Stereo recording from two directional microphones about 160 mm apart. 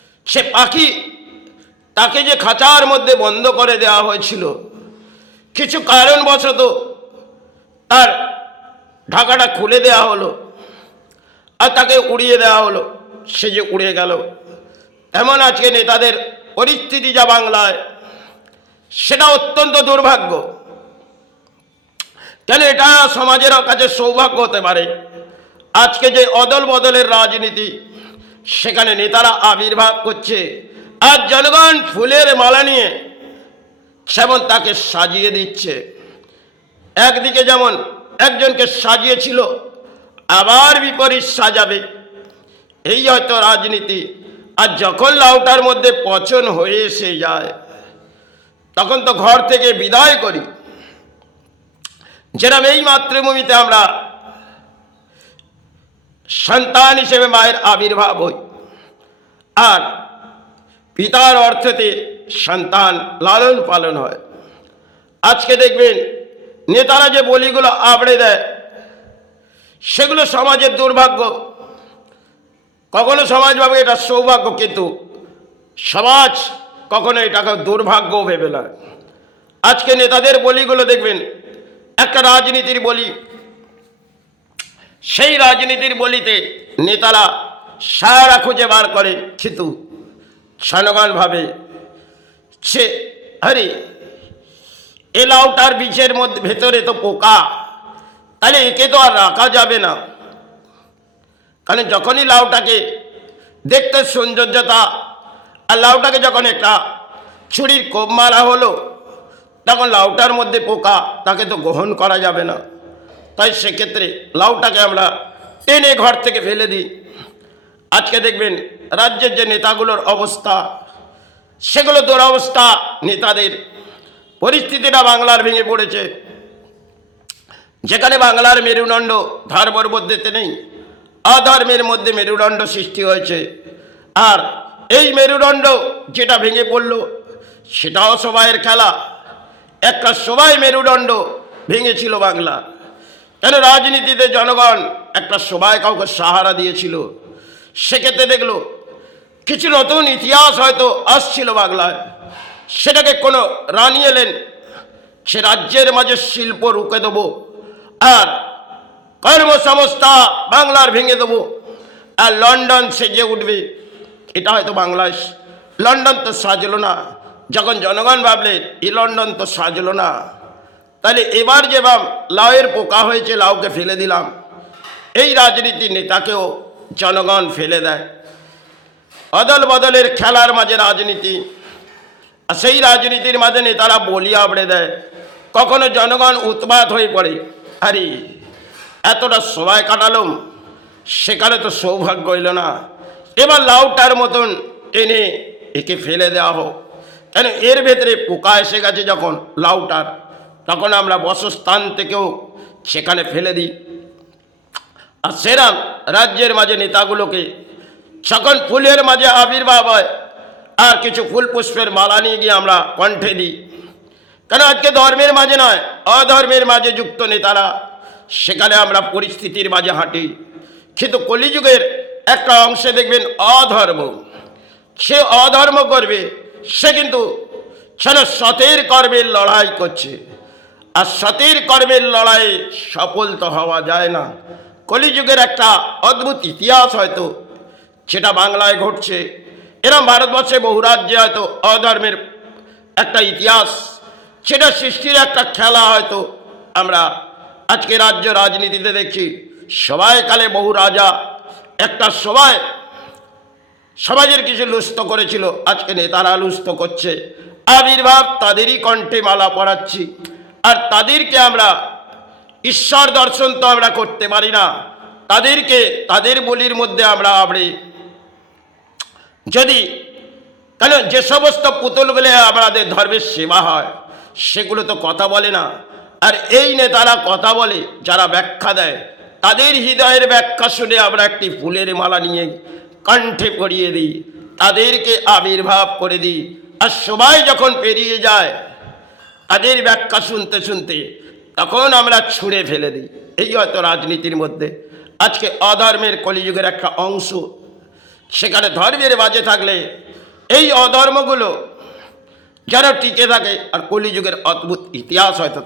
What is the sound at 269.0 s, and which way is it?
Tick, 15° right (ahead or behind).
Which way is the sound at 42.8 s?
15° right (ahead or behind).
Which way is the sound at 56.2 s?
10° right (ahead or behind).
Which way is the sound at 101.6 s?
15° right (ahead or behind).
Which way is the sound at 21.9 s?
15° right (ahead or behind).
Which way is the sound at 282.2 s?
10° right (ahead or behind).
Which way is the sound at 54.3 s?
15° right (ahead or behind).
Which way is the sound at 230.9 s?
15° right (ahead or behind).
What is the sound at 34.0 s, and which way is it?
A man's voice, 15° right (ahead or behind).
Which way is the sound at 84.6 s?
15° right (ahead or behind).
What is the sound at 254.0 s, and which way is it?
A man's voice, 15° right (ahead or behind).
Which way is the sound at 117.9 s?
15° right (ahead or behind).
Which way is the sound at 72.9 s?
15° right (ahead or behind).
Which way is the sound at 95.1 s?
15° right (ahead or behind).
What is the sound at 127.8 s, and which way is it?
A man's voice, 15° right (ahead or behind).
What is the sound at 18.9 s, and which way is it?
A man's voice, 15° right (ahead or behind).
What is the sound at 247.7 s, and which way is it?
A man's voice, 15° right (ahead or behind).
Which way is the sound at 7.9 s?
15° right (ahead or behind).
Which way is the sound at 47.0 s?
10° right (ahead or behind).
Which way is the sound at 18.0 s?
5° right (ahead or behind).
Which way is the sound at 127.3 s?
15° right (ahead or behind).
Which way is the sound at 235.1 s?
15° right (ahead or behind).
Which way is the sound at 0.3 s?
15° right (ahead or behind).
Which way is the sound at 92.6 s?
15° right (ahead or behind).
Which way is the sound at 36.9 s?
15° right (ahead or behind).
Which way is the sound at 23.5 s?
15° right (ahead or behind).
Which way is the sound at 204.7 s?
10° right (ahead or behind).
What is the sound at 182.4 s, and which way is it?
A man's voice, 15° right (ahead or behind).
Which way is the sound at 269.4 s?
15° right (ahead or behind).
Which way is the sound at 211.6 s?
15° right (ahead or behind).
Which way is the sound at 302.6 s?
15° right (ahead or behind).